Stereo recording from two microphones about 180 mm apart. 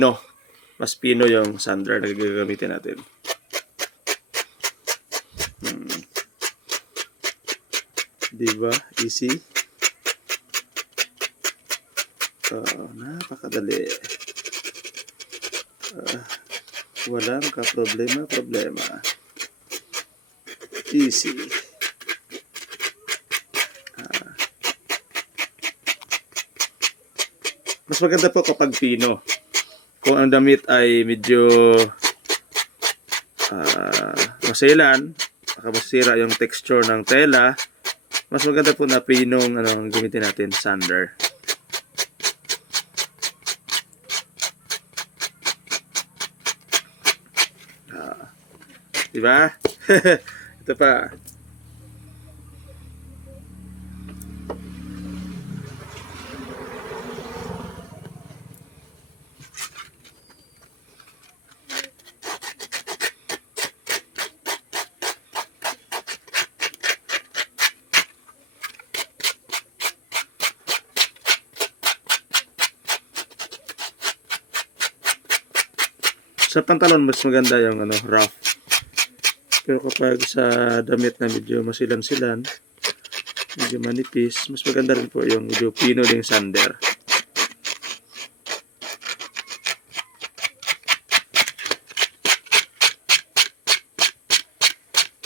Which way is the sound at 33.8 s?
90° left.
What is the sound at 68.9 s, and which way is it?
Rub, 30° left (ahead or behind).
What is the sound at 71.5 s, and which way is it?
Rub, 25° left (ahead or behind).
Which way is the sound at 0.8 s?
90° left.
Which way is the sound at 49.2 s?
85° left.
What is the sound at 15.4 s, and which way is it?
Pant, 25° left (ahead or behind).